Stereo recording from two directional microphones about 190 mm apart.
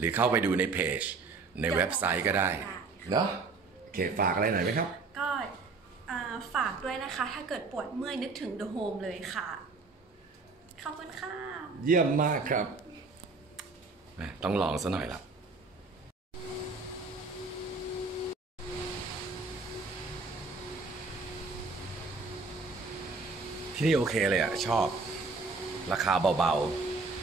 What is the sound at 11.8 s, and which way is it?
Speech, 45° right (ahead or behind).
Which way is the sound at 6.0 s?
Centre (ahead or behind).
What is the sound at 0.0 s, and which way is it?
A man's voice, 10° right (ahead or behind).